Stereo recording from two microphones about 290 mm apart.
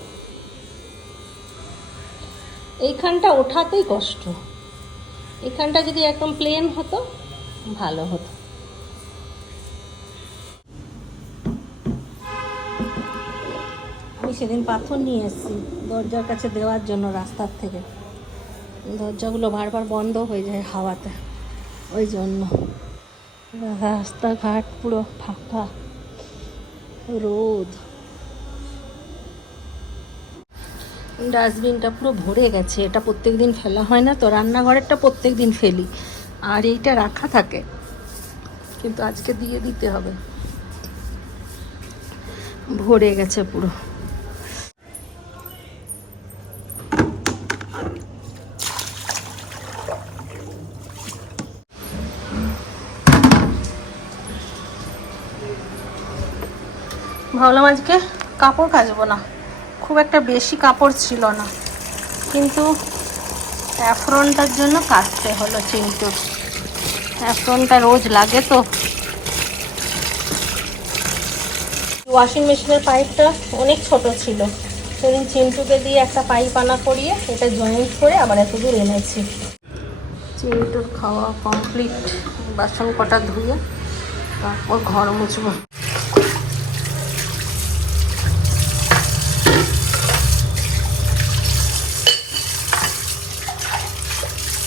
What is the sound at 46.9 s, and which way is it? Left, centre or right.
Keys jangling, centre.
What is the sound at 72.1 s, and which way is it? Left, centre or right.
Speech, centre.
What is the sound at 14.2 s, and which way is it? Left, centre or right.
A woman's voice, centre.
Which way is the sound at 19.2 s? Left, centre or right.
Centre.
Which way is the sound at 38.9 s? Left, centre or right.
Centre.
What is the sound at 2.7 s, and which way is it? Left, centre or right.
Speech, centre.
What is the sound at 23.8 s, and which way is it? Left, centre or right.
A woman's voice, centre.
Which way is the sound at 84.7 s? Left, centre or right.
Centre.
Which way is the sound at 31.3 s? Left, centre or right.
Centre.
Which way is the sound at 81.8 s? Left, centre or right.
Centre.